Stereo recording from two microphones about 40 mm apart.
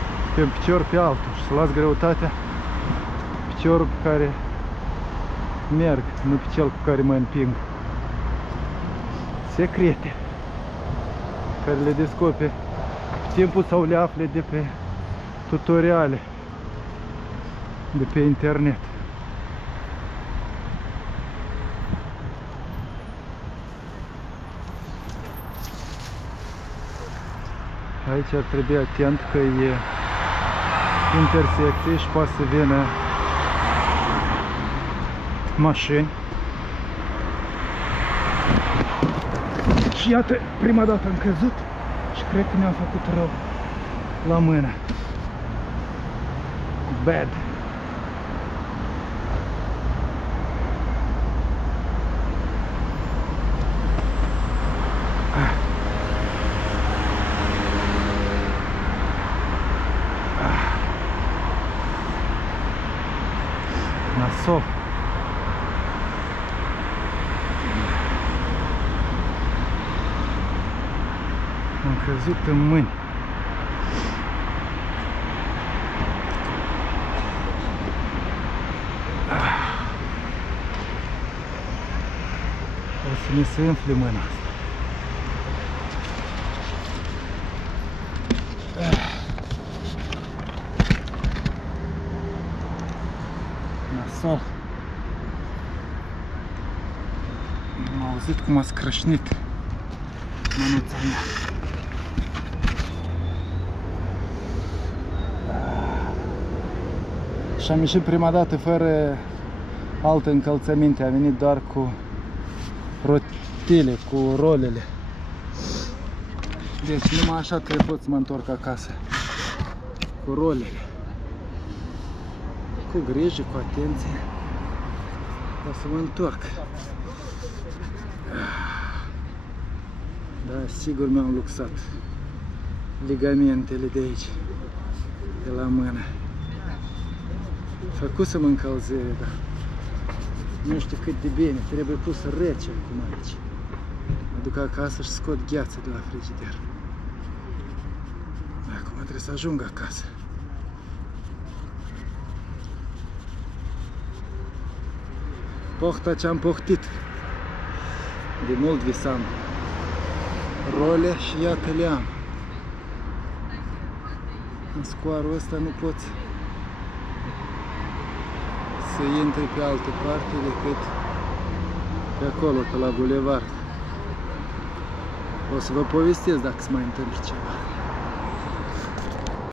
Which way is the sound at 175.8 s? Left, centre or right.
Right.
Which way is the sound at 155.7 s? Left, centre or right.
Centre.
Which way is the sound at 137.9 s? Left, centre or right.
Right.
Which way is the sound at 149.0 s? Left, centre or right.
Centre.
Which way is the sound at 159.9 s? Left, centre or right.
Right.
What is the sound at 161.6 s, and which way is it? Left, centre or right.
Speech, right.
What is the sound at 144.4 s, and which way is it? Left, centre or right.
Speech, centre.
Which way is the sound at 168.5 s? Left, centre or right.
Right.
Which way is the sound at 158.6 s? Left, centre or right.
Right.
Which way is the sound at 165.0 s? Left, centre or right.
Centre.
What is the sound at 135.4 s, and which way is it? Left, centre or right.
Vehicle, right.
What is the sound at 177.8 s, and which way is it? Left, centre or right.
Vehicle, right.